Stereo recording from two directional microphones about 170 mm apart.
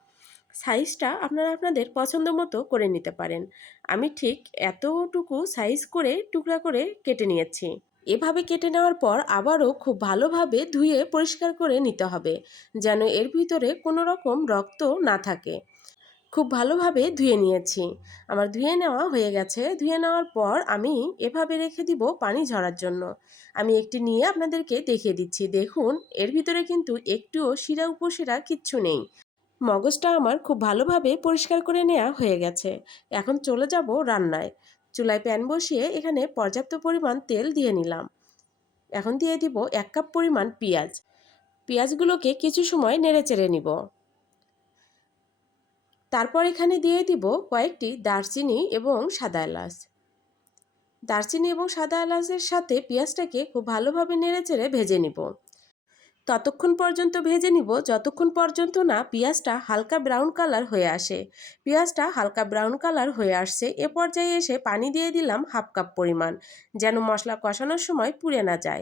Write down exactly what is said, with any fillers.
সাইজটা আপনারা আপনাদের পছন্দ মতো করে নিতে পারেন। আমি ঠিক এতটুকু সাইজ করে টুকরা করে কেটে নিয়েছি। এভাবে কেটে নেওয়ার পর আবারও খুব ভালোভাবে ধুয়ে পরিষ্কার করে নিতে হবে, যেন এর ভিতরে কোনো রকম রক্ত না থাকে। খুব ভালোভাবে ধুয়ে নিয়েছি। আমার ধুয়ে নেওয়া হয়ে গেছে। ধুয়ে নেওয়ার পর আমি এভাবে রেখে দিব পানি ঝরার জন্য। আমি একটি নিয়ে আপনাদেরকে দেখিয়ে দিচ্ছি। দেখুন, এর ভিতরে কিন্তু একটুও শিরা উপশিরা কিচ্ছু নেই। মগজটা আমার খুব ভালোভাবে পরিষ্কার করে নেওয়া হয়ে গেছে। এখন চলে যাব রান্নায়। চুলায় প্যান বসিয়ে এখানে পর্যাপ্ত পরিমাণ তেল দিয়ে নিলাম। এখন দিয়ে দিব এক কাপ পরিমাণ পেঁয়াজ। পেঁয়াজগুলোকে কিছু সময় নেড়ে চেড়ে নিব। তারপর এখানে দিয়ে দিব কয়েকটি দারচিনি এবং সাদা এলাচ। দারচিনি এবং সাদা এলাচের সাথে পেঁয়াজটাকে খুব ভালোভাবে নেড়ে চেড়ে ভেজে নিব। ততক্ষণ পর্যন্ত ভেজে নিব যতক্ষণ পর্যন্ত না পেঁয়াজটা হালকা ব্রাউন কালার হয়ে আসে। পেঁয়াজটা হালকা ব্রাউন কালার হয়ে আসছে। এ পর্যায়ে এসে পানি দিয়ে দিলাম হাফ কাপ পরিমাণ, যেন মশলা কষানোর সময় পুড়ে না যায়।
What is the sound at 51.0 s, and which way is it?
Speech, 20° left (ahead or behind).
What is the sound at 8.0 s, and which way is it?
A woman's voice, 30° left (ahead or behind).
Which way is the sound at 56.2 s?
25° left (ahead or behind).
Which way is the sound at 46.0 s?
20° left (ahead or behind).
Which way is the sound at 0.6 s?
20° left (ahead or behind).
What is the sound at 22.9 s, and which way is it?
A woman's voice, 15° left (ahead or behind).